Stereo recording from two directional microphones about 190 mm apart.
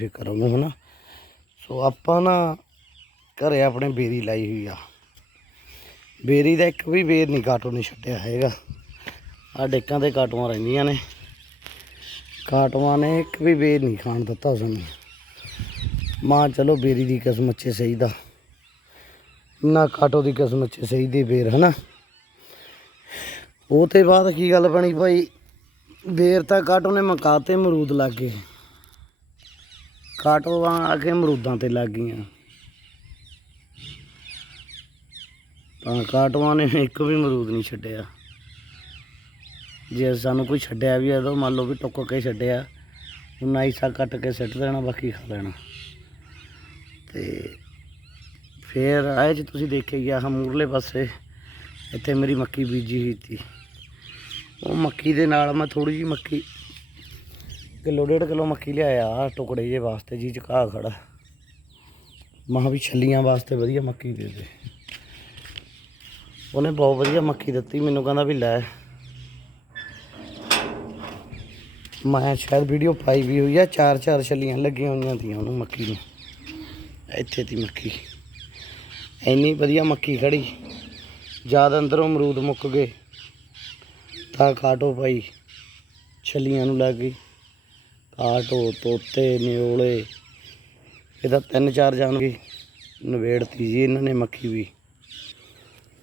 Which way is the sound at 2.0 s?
40° left (ahead or behind).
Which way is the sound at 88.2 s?
30° left (ahead or behind).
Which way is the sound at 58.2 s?
15° left (ahead or behind).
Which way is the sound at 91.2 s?
10° left (ahead or behind).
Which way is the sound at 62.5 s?
40° left (ahead or behind).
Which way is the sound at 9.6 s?
25° left (ahead or behind).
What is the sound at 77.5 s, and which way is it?
Speech, centre (ahead or behind).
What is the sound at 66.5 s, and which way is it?
Speech, 10° left (ahead or behind).